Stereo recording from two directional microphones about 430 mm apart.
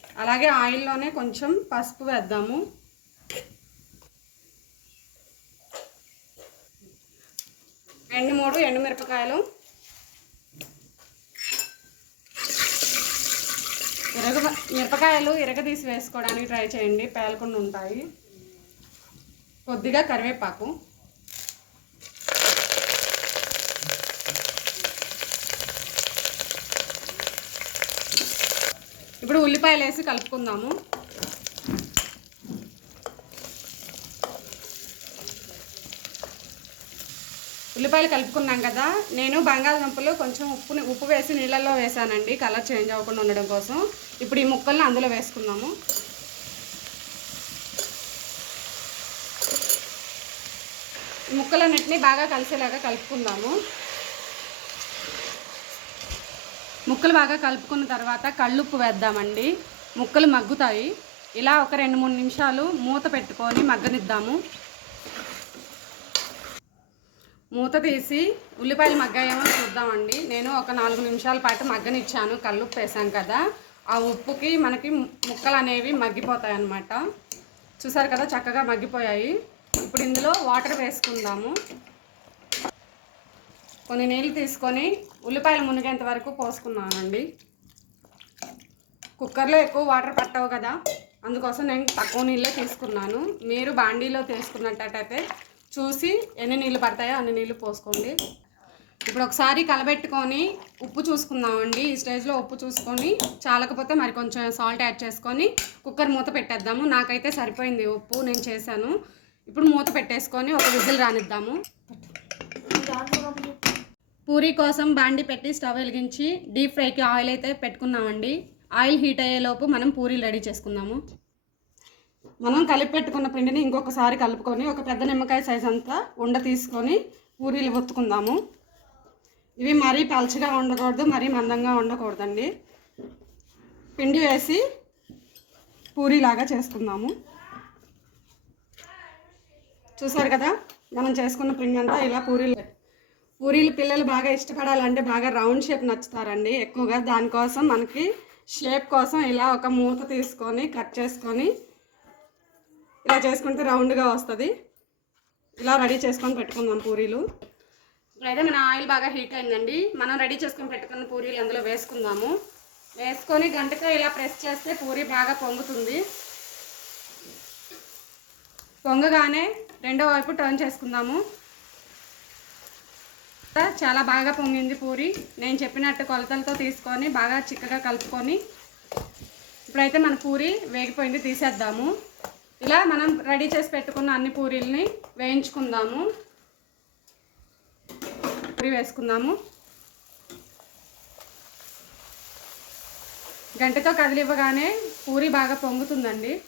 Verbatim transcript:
అలాగే ఆయిల్లోనే కొంచెం పసుపు వేద్దాము. రెండు మూడు ఎండుమిరపకాయలు, ఇరగ మిరపకాయలు ఇరగదీసి వేసుకోవడానికి ట్రై చేయండి, పేలకుండా ఉంటాయి. కొద్దిగా కరివేపాకు, ఇప్పుడు ఉల్లిపాయలు వేసి కలుపుకుందాము. ఉల్లిపాయలు కలుపుకున్నాం కదా, నేను బంగాళదుంపలు కొంచెం ఉప్పుని ఉప్పు వేసి నీళ్ళల్లో వేసానండి, కలర్ చేంజ్ అవ్వకుండా ఉండడం కోసం. ఇప్పుడు ఈ ముక్కల్ని అందులో వేసుకుందాము. ఈ ముక్కలన్నిటిని బాగా కలిసేలాగా కలుపుకుందాము. ముక్కలు బాగా కలుపుకున్న తర్వాత కళ్ళుప్పు వేద్దామండి. ముక్కలు మగ్గుతాయి. ఇలా ఒక రెండు మూడు నిమిషాలు మూత పెట్టుకొని మగ్గనిద్దాము. మూత తీసి ఉల్లిపాయలు మగ్గాయేమో చూద్దామండి. నేను ఒక నాలుగు నిమిషాల పాటు మగ్గనిచ్చాను, కళ్ళుప్పు వేసాం కదా. ఆ ఉప్పుకి మనకి ముక్కలు అనేవి మగ్గిపోతాయి అన్నమాట. చూసారు కదా, చక్కగా మగ్గిపోయాయి. ఇప్పుడు ఇందులో వాటర్ వేసుకుందాము. కొన్ని నీళ్ళు తీసుకొని ఉల్లిపాయలు మునిగేంత వరకు పోసుకున్నానండి. కుక్కర్లో ఎక్కువ వాటర్ పట్టవు కదా, అందుకోసం నేను తక్కువ నీళ్ళే తీసుకున్నాను. మీరు బాండీలో తీసుకున్నట్టయితే చూసి ఎన్ని నీళ్ళు పడతాయో అన్ని నీళ్ళు పోసుకోండి. ఇప్పుడు ఒకసారి కలబెట్టుకొని ఉప్పు చూసుకుందామండి. ఈ స్టేజ్లో ఉప్పు చూసుకొని చాలకపోతే మరి కొంచెం సాల్ట్ యాడ్ చేసుకొని కుక్కర్ మూత పెట్టేద్దాము. నాకైతే సరిపోయింది ఉప్పు, నేను చేశాను. ఇప్పుడు మూత పెట్టేసుకొని ఒక విజిల్ రానిద్దాము. పూరీ కోసం బాండి పెట్టి స్టవ్ వెలిగించి డీప్ ఫ్రైకి ఆయిల్ అయితే పెట్టుకున్నామండి. ఆయిల్ హీట్ అయ్యేలోపు మనం పూరీలు రెడీ చేసుకుందాము. మనం కలిపి పెట్టుకున్న పిండిని ఇంకొకసారి కలుపుకొని ఒక పెద్ద నిమ్మకాయ సైజ్ అంతా ఉండ తీసుకొని పూరీలు ఒత్తుకుందాము. ఇవి మరీ పలచగా ఉండకూడదు, మరీ మందంగా ఉండకూడదండి. పిండి వేసి పూరీలాగా చేసుకుందాము. చూసారు కదా, మనం చేసుకున్న పిండి అంతా ఇలా పూరీలు పూరీలు పిల్లలు బాగా ఇష్టపడాలంటే బాగా రౌండ్ షేప్ నచ్చుతారండి ఎక్కువగా. దానికోసం మనకి షేప్ కోసం ఇలా ఒక మూత తీసుకొని కట్ చేసుకొని ఇలా చేసుకుంటే రౌండ్గా వస్తుంది. ఇలా రెడీ చేసుకొని పెట్టుకుందాం పూరీలు. అయితే మన ఆయిల్ బాగా హీట్ అయిందండి. మనం రెడీ చేసుకొని పెట్టుకున్న పూరీలు అందులో వేసుకుందాము. వేసుకొని గంటతో ఇలా ప్రెస్ చేస్తే పూరీ బాగా పొంగుతుంది. పొంగగానే రెండో వైపు టర్న్ చేసుకుందాము. చాలా బాగా పొంగింది పూరి. నేను చెప్పినట్టు కొలతలతో తీసుకొని బాగా చిక్కగా కలుపుకొని ఇప్పుడైతే మన పూరి వేగిపోయింది, తీసేద్దాము. ఇలా మనం రెడీ చేసి పెట్టుకున్న అన్ని పూరీలని వేయించుకుందాము. పూరి వేసుకుందాము. గంటతో కదిలివ్వగానే పూరి బాగా పొంగుతుందండి.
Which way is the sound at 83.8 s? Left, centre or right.
Left.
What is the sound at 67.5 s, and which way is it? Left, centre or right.
Speech, left.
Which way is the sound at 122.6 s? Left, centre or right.
Centre.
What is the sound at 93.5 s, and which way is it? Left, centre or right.
A woman's voice, left.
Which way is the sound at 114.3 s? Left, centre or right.
Centre.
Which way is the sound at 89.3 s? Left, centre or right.
Left.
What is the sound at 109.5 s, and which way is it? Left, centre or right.
Dishes, left.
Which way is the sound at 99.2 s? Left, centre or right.
Left.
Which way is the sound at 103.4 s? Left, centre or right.
Left.